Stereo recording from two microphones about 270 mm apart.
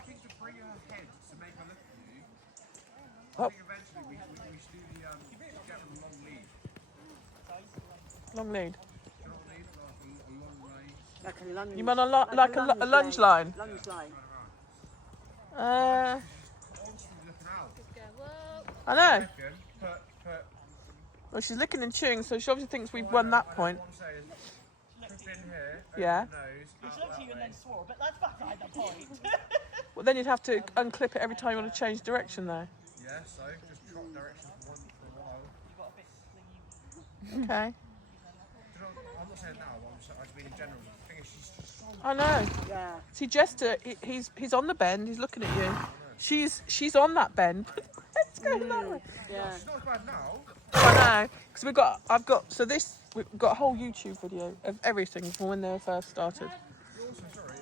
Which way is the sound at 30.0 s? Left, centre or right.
Centre.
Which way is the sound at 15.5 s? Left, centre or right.
Centre.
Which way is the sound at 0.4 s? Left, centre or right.
Right.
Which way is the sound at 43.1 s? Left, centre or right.
Centre.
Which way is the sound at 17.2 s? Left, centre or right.
Right.